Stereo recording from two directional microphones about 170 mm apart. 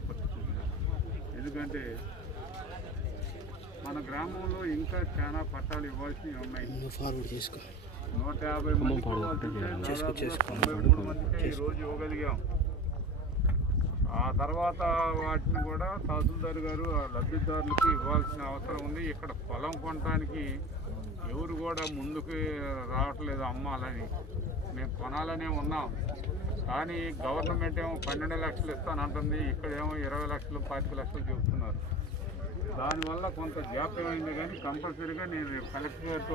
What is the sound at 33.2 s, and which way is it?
Speech, 25° left (ahead or behind).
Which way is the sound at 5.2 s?
10° left (ahead or behind).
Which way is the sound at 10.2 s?
60° left (ahead or behind).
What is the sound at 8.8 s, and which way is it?
Speech, 30° left (ahead or behind).